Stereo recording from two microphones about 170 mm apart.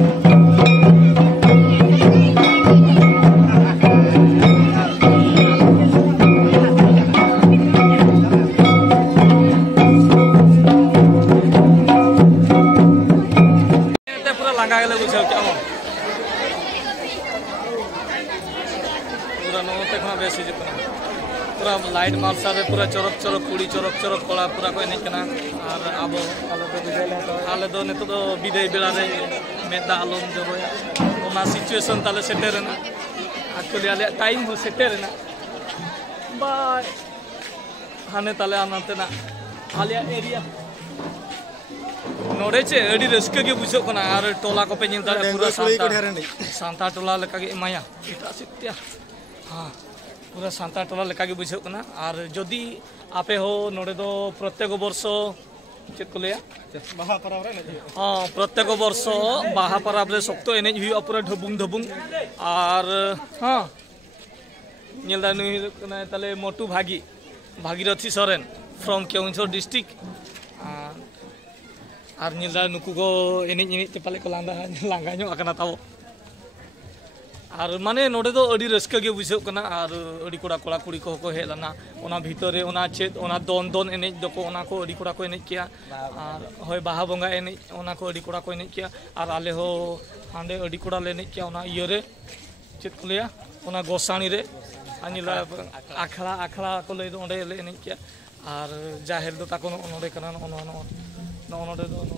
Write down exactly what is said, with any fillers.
पूरा लाइट मार्शा पूरा चरक चरक कुड़ी चरक चरक कड़ा पूरा को एनेज कना और अब आले दो नितो दो विदाय बेला रे मेदा आलोम जरोया ओना सिचुएशन ताले सेटेरना एक्चुअली आले टाइम हो सेटेरना बा हाने ताले आनाते ना आले एरिया नोडे चे अडी रस्के के बुझो कना और टोला को पे नेल ताले पूरा सांता सांता टोला लेका के माया इटा सित्या हां पूरा सांता टोला लेका के बुझो कना और जदी आपे हो नोडे दो प्रत्येक वर्ष चेक को लेया बाहा परब रे हां प्रत्येक वर्ष बाहा परब रे सख्तो एनेज हुई पूरा ढबुंग ढबुंग और हां नेल दानु कना ताले मोटू भागी भागीरथी सोरेन फ्रॉम केउंझर डिस्ट्रिक्ट और निल्दा नुकु को एनेज एनेज ते पाले को लांगा लांगा ᱧᱚᱜ akana ताओ और माने नोडे दो अडी रस्का गे बुझो कना और अडी कोड़ा कोड़ा कुड़ी को को हे लना ओना भीतर रे ओना चेत ओना दोन दोन एनेज दको ओना को अडी कोड़ा को एनेज किया और होय बाहा बंगा एनेज ओना को अडी कोड़ा को एनेज किया और आले हो हांडे अडी कोड़ा ले एनेज किया ओना इयो रे चेत को लेया ओना गोसाणी रे अनिला आखला आखला को ले ओंडे ले एनेज किया और जाहिर दो ताको ओनोडे कना ओनो ओनो नोडे दो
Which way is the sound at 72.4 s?
40° left (ahead or behind).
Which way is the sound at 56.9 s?
65° left (ahead or behind).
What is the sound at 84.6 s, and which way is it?
A man's voice, 15° right (ahead or behind).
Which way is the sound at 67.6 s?
Centre (ahead or behind).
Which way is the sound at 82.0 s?
Centre (ahead or behind).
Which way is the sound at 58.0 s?
Centre (ahead or behind).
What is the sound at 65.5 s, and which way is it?
A man's voice, centre (ahead or behind).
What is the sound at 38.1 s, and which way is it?
A man's voice, 10° right (ahead or behind).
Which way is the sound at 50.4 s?
Centre (ahead or behind).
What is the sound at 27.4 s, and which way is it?
Speech, centre (ahead or behind).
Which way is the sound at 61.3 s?
Centre (ahead or behind).